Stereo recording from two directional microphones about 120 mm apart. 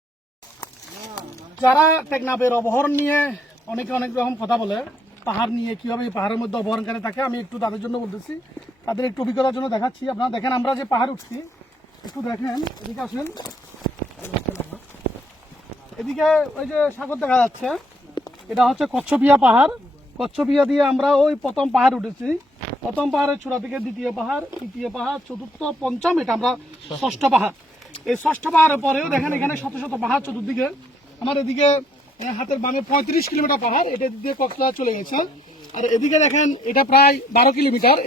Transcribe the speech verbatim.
যারা টেকনাফের অবহরণ নিয়ে অনেকে অনেক রকম কথা বলে, পাহাড় নিয়ে কীভাবে এই পাহাড়ের মধ্যে অবহরণকারী থাকে, আমি একটু তাদের জন্য বলতেছি, তাদের একটু অভিজ্ঞতার জন্য দেখাচ্ছি। আপনারা দেখেন আমরা যে পাহাড় উঠছি, একটু দেখেন, এদিকে আসেন, এদিকে ওই যে সাগর দেখা যাচ্ছে, এটা হচ্ছে কচ্ছপিয়া পাহাড়। কচ্ছপিয়া দিয়ে আমরা ওই প্রথম পাহাড় উঠেছি, প্রথম পাহাড়ের চূড়া থেকে দ্বিতীয় পাহাড়, তৃতীয় পাহাড়, চতুর্থ, পঞ্চম, এটা আমরা ষষ্ঠ পাহাড়। এই ষষ্ঠ পাহাড়ের পরেও দেখেন এখানে শত শত পাহাড় চতুর্দিকে। আমার এদিকে হাতের বামে পঁয়ত্রিশ কিলোমিটার পাহাড়, এটা দিয়ে কক্সবাজার চলে গেছে। আর এদিকে দেখেন এটা প্রায় বারো কিলোমিটার।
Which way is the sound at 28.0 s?
10° left (ahead or behind).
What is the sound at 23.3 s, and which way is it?
Speech, 5° right (ahead or behind).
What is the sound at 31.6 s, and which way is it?
Speech, 70° left (ahead or behind).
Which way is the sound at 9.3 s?
40° left (ahead or behind).